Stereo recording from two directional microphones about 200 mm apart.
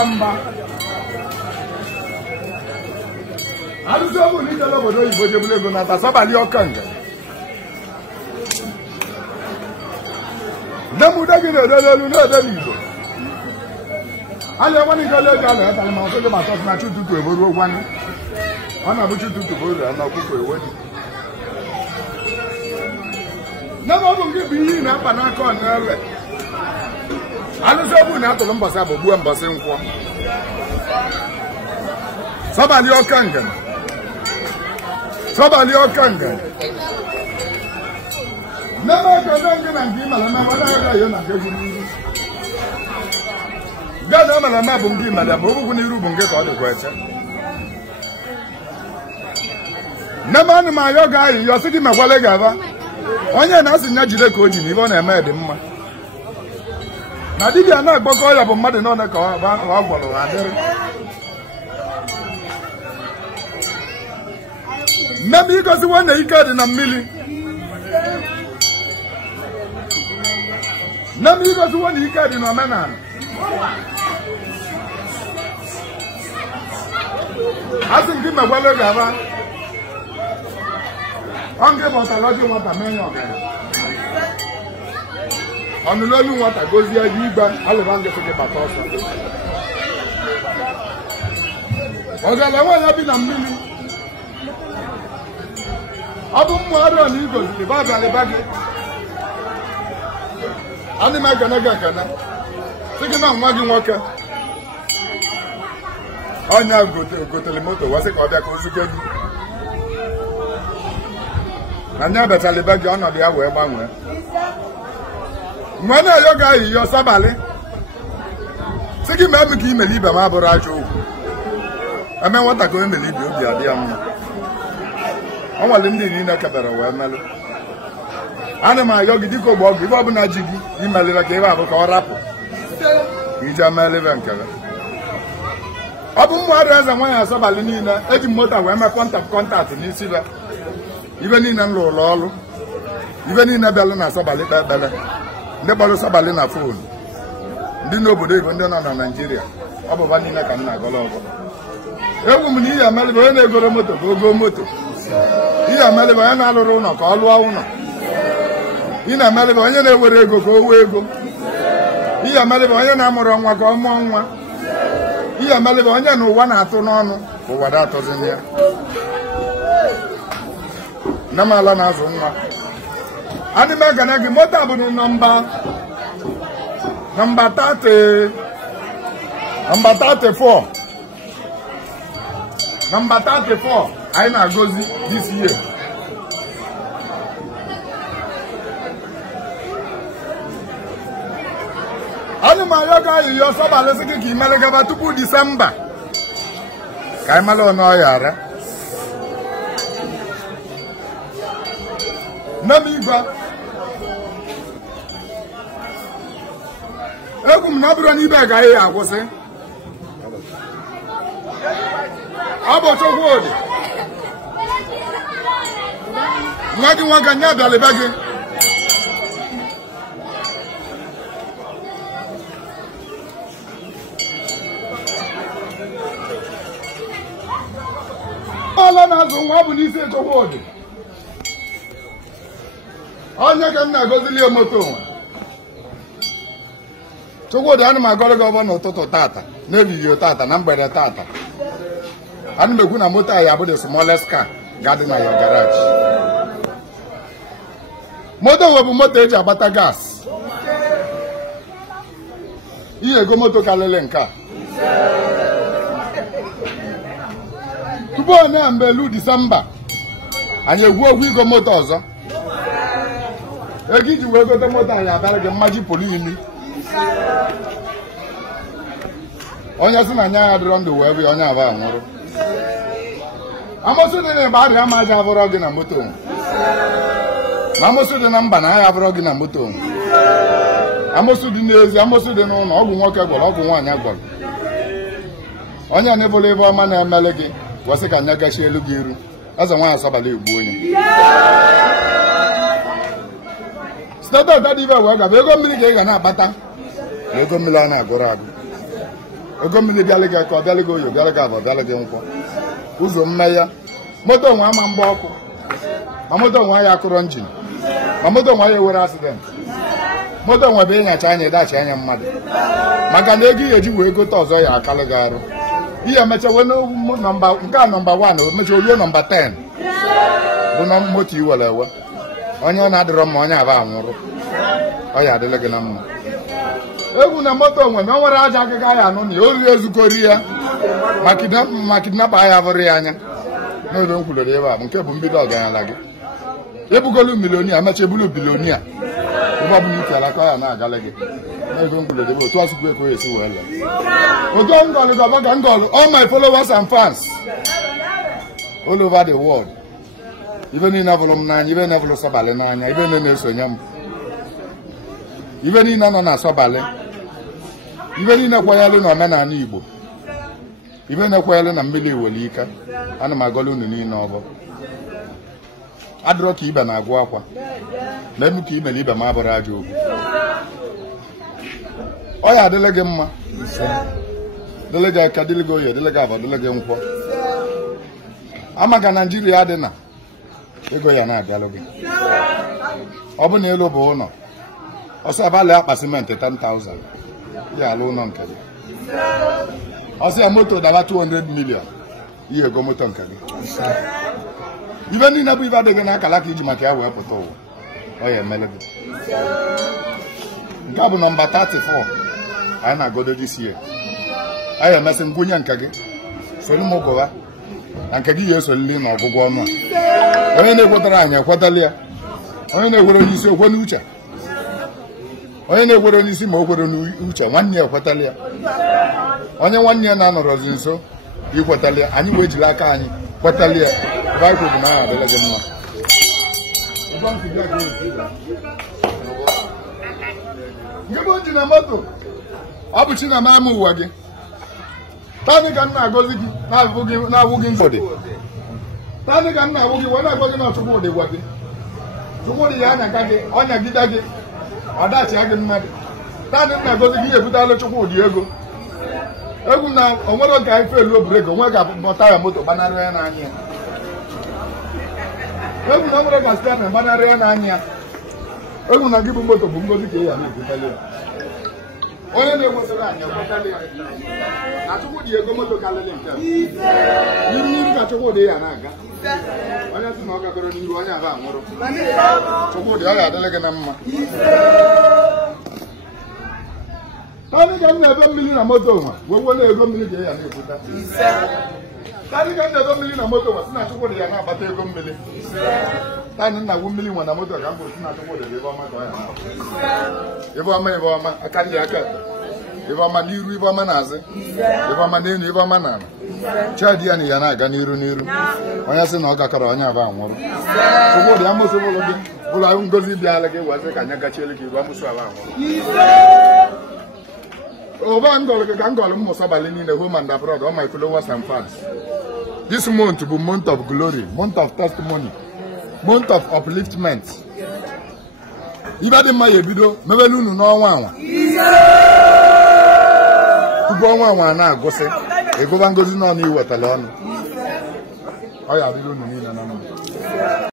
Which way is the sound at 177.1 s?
10° left (ahead or behind).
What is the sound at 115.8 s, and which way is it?
A man's voice, 15° left (ahead or behind).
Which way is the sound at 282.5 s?
50° left (ahead or behind).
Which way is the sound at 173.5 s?
15° left (ahead or behind).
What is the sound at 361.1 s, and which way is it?
Speech, 25° left (ahead or behind).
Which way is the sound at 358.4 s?
25° left (ahead or behind).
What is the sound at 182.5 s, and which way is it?
Music, 15° right (ahead or behind).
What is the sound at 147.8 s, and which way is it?
A man's voice, 15° left (ahead or behind).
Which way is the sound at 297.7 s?
40° left (ahead or behind).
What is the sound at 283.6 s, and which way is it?
Speech, 25° left (ahead or behind).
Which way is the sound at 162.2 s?
15° left (ahead or behind).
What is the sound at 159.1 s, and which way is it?
A man's voice, 15° left (ahead or behind).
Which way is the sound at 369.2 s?
25° left (ahead or behind).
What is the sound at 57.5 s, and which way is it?
Speech, 10° left (ahead or behind).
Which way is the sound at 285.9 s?
25° left (ahead or behind).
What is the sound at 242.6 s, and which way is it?
A man's voice, 25° left (ahead or behind).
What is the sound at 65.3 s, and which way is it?
Speech, 15° left (ahead or behind).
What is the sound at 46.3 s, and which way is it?
Speech, 15° left (ahead or behind).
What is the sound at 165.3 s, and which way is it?
A man's voice, 15° left (ahead or behind).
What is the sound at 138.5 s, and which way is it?
A man's voice, 15° left (ahead or behind).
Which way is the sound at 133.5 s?
10° left (ahead or behind).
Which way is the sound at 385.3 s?
20° left (ahead or behind).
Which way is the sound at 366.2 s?
25° left (ahead or behind).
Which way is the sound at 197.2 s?
15° left (ahead or behind).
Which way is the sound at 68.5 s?
25° right (ahead or behind).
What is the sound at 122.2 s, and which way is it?
A man's voice, 15° left (ahead or behind).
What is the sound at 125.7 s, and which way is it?
A man's voice, 15° left (ahead or behind).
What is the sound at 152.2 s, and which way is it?
A man's voice, 15° left (ahead or behind).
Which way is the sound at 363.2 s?
25° left (ahead or behind).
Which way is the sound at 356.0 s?
25° left (ahead or behind).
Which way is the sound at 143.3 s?
15° left (ahead or behind).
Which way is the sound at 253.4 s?
20° left (ahead or behind).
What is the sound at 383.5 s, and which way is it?
A man's voice, 25° left (ahead or behind).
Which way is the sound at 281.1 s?
25° left (ahead or behind).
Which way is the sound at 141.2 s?
10° left (ahead or behind).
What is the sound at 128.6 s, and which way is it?
A man's voice, 15° left (ahead or behind).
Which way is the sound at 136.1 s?
15° left (ahead or behind).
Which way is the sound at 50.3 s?
15° left (ahead or behind).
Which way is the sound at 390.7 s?
25° left (ahead or behind).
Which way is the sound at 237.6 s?
25° left (ahead or behind).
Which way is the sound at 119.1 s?
15° left (ahead or behind).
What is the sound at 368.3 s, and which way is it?
Speech, 25° left (ahead or behind).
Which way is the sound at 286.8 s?
25° left (ahead or behind).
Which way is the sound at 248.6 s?
25° left (ahead or behind).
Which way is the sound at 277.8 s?
25° left (ahead or behind).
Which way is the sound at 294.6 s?
20° left (ahead or behind).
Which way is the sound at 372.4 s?
25° left (ahead or behind).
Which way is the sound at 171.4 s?
15° left (ahead or behind).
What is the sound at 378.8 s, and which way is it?
A man's voice, 25° left (ahead or behind).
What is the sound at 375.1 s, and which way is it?
A man's voice, 25° left (ahead or behind).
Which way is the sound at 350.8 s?
30° left (ahead or behind).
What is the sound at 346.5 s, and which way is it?
Speech, 20° left (ahead or behind).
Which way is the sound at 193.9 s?
15° left (ahead or behind).